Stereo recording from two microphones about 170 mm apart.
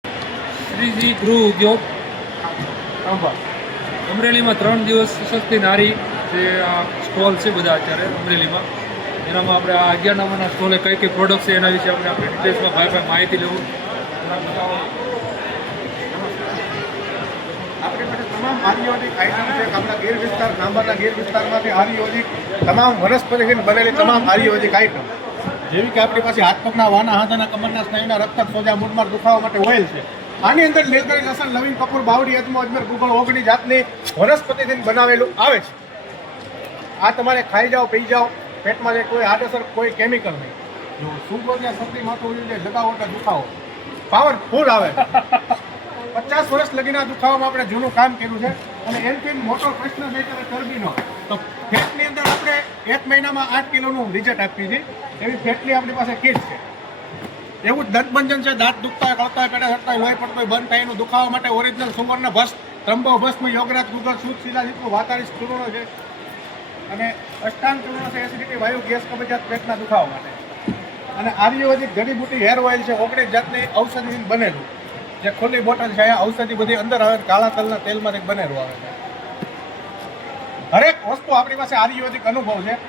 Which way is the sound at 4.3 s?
20° right (ahead or behind).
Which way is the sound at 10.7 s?
25° right (ahead or behind).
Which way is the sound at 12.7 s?
20° right (ahead or behind).